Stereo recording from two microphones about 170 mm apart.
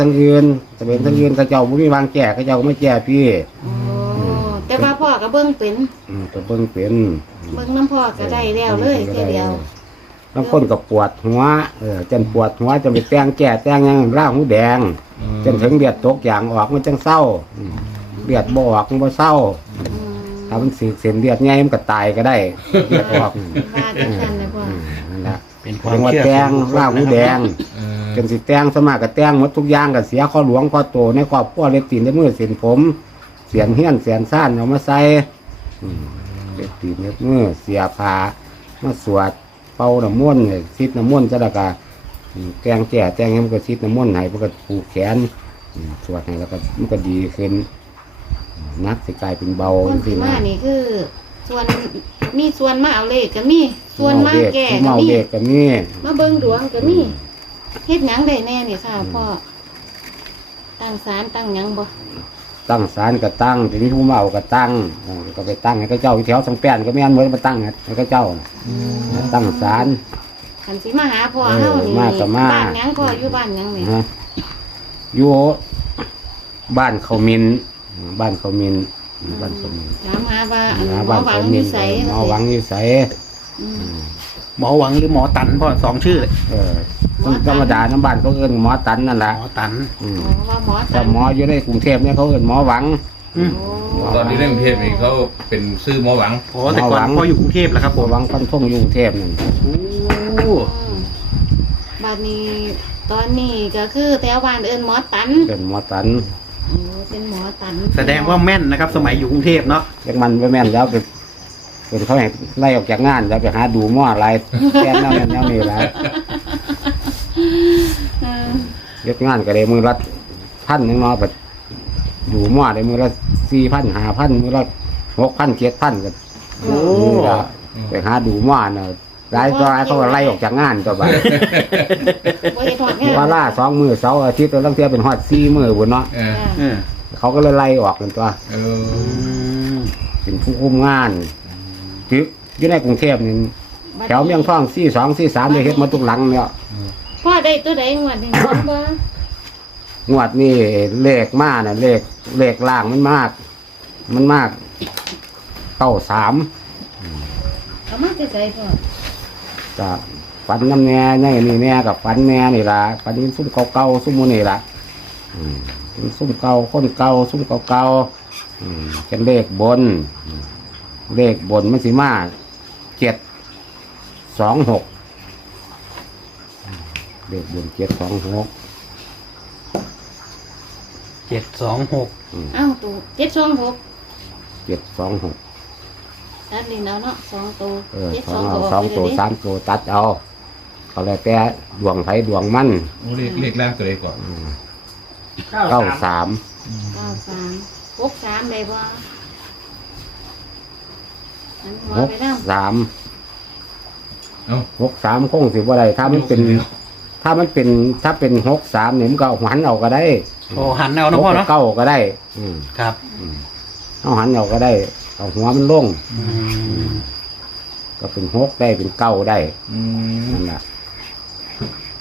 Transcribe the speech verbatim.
ทั้งอื่นจะเป็นทั้งอื่นเขาเจ้าบ่มีวางแก่เขาเจ้าก็ไม่แก่พี่โอ้แต่ว่าพ่อก็เบิ่งเป็นอืมก็เบิ่งเป็นเบิ่งน้ำพ่อก็ได้แล้วเลยแค่เดียวบางคนก็ปวดหัวเออจนปวดหัวจะไปแต่งแก่แต่งยังร่างหูแดงจนถึงเลือดตกอย่างออกมันจังเศร้าเลือดบ่ออกมันบ่เศร้าถ้ามันสีเส้นเลือดไงมันก็ตายก็ได้เลือดออกว่าจังซั่นนะพ่อนั่นแหละเป็นความเชื่อแต่งร่างหูแดงจนสิแต่งสมาก็แต่งหมดทุกอย่างก็เสียข้อหลวงข้อโตในครอบครัวเล็บตีนในมือเส้นผมเสียนเฮี้ยนเสียนซ่านเอามาใส่เล็บตีนเล็บมือเสียผ้ามาสวดเป่าน้ำมนต์เนี่ยซิดน้ำมนต์จะละกาแกงแก่แกงให้มันก็ซิดน้ำมนต์ไหนมันก็ผูกแขนสวดให้แล้วก็มันก็ดีขึ้นนักสิกลายเป็นเบาที่มานี่คือส่วนมีส่วนมาเอาเลขก็มีส่วนมาแก่ก็มีก็มีมาเบิ่งดวงก็มีเฮ็ดหยังได้แน่นี่ค่ะพ่อตั้งศาลตั้งหยังบ่ตั้งศาลก็ตั้งทีนี้ผู้เมาก็ตั้งก็ไปตั้งให้เขาเจ้าแถวสังแป้นก็ไม่อันเหมือนมาตั้งให้เขาเจ้าตั้งศาลขันสิมาหาพ่อเฮานี่บ้านหยังพ่ออยู่บ้านหยังนี่อยู่บ้านเขามินบ้านเขามินบ้านเขามินถามหาว่าหมอหวังนิสัยหมอหวังนิสัยหมอหวังหรือหมอตันพ่อสองชื่อเลยเออธรรมดาน้ำบ้านเขาเอิ้นหมอตันนั่นแหละหมอตันแต่หมออยู่ในกรุงเทพเนี่ยเขาเอิ้นหมอหวังตอนนี้ในกรุงเทพนี่เขาเป็นชื่อหมอหวังโอ้แต่ก่อนพ่ออยู่กรุงเทพแหละครับผมหวังพันท่งอยู่กรุงเทพนั่นโอ้บ้านนี้ตอนนี้ก็คือแถวบ้านเอิ้นหมอตันเป็นหมอตันเป็นหมอตันแสดงว่าแม่นนะครับสมัยอยู่กรุงเทพเนาะยังมันไม่แม่นแล้วเป็นเป็นเขาแห่งไล่ออกจากงานแล้วไปหาดูหม้ออะไรแก้แนวแนวนี้แล้วยกงานก็เลยมือละพันหนึ่งเนาะแบบดูหม้อได้มือละสี่พันห้าพันมือละหกพันเจ็ดพันกันโอ้ไปหาดูหม้อเนาะไล่ก็ไล่เขาไล่ออกจากงานตัวบ้านว่าล่าสองมือเสาร์อาทิตย์ตัวตั้งแต่เป็นฮอดสี่มือบนเนาะเขาก็เลยไล่ออกกันตัวเป็นผู้คุมงานคืออยู่ในกรุงเทพนี่แถวเมียงท่องสี่สองสี่สามได้เฮ็ดมาทุกหลังเนี่ยพ่อได้ตัวใดงวดนี่บ่งวดนี่เลขมาน่ะเลขเลขล่างมันมากมันมากเก้าสามเอามาใจพ่อจะฟันน้ำแน่นี่นี่แน่กับฟันแน่นี่ล่ะฟันนี้ซุ่มเก่าๆซุ่มมูนี่ล่ะซุ่มเก่าคนเก่าซุ่มเก่าๆเป็นเลขบนเลขบนมันสิมาเจ็ดสองหกเลขบนเจ็ดสองหกเจ็ดสองหกอ้าวตัวเจ็ดสองหกเจ็ดสองหกตัดนี่แล้วเนาะสองตัวเจ็ดสองสองตัวสามตัวตัดเอาเขาเลยแต่ดวงไผ่ดวงมันเลขเลขแรกตัวเลขก่อนเก้าสามเก้าสามหกสามได้ป่ะหกสามหกสามคงสิบว่าไรถ้ามันเป็นถ้ามันเป็นถ้าเป็นหกสามเนี่ยมันก็หันเอาก็ได้โอ้หันเอาเนาะพ่อเนาะเก้าก็ได้ครับเอาหันเอาก็ได้เอาหัวมันลงก็เป็นหกได้เป็นเก้าได้นั่นแหละ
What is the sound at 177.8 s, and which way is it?
Cricket, 15° right (ahead or behind).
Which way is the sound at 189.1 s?
10° left (ahead or behind).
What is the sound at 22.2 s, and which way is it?
Speech, centre (ahead or behind).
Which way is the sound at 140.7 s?
10° right (ahead or behind).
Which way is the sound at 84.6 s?
10° left (ahead or behind).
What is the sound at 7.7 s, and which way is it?
Speech, 40° right (ahead or behind).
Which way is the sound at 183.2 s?
40° right (ahead or behind).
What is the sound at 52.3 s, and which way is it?
A child's voice, 40° right (ahead or behind).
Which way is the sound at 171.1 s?
10° right (ahead or behind).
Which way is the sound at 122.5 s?
Centre (ahead or behind).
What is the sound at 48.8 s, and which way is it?
Speech, centre (ahead or behind).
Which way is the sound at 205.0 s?
15° right (ahead or behind).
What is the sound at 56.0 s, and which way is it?
A child's voice, 45° right (ahead or behind).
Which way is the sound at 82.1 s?
10° right (ahead or behind).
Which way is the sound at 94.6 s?
80° right.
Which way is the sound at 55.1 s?
Centre (ahead or behind).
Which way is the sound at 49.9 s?
45° right (ahead or behind).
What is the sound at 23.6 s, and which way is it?
Speech, 75° right (ahead or behind).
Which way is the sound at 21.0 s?
5° right (ahead or behind).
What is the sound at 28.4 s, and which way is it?
Speech, 5° right (ahead or behind).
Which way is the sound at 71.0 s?
45° right (ahead or behind).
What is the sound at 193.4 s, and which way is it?
Speech, 80° right.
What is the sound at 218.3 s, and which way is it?
Speech, 10° right (ahead or behind).